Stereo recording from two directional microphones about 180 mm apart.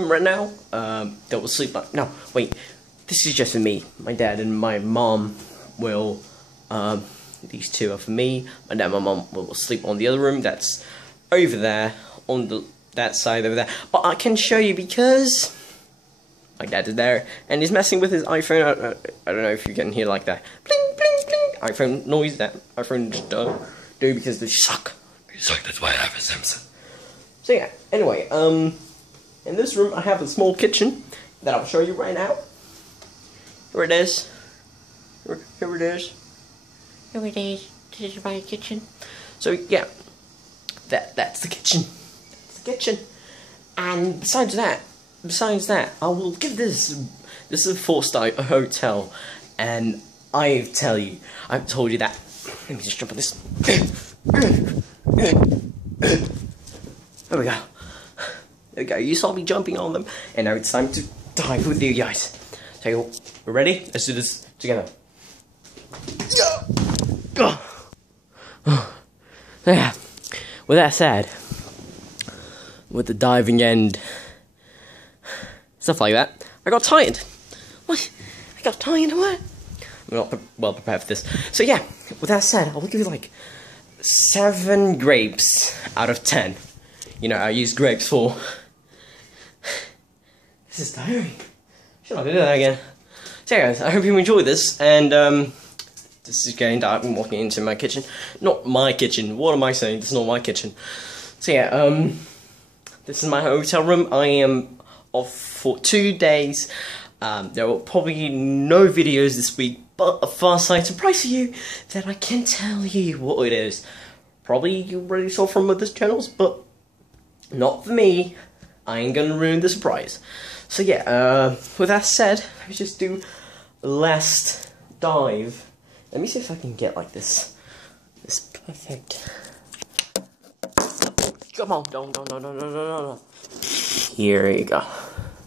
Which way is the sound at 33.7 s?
Centre (ahead or behind).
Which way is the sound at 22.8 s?
5° left (ahead or behind).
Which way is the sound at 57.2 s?
5° left (ahead or behind).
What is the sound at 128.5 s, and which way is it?
Speech, 10° right (ahead or behind).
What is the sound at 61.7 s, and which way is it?
Speech, 5° left (ahead or behind).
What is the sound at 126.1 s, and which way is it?
Speech, 25° right (ahead or behind).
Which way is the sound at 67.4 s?
5° left (ahead or behind).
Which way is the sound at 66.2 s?
15° right (ahead or behind).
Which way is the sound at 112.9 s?
5° left (ahead or behind).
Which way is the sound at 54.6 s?
10° left (ahead or behind).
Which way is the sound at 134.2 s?
10° right (ahead or behind).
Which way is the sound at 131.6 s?
15° right (ahead or behind).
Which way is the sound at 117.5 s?
10° left (ahead or behind).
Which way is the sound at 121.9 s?
Centre (ahead or behind).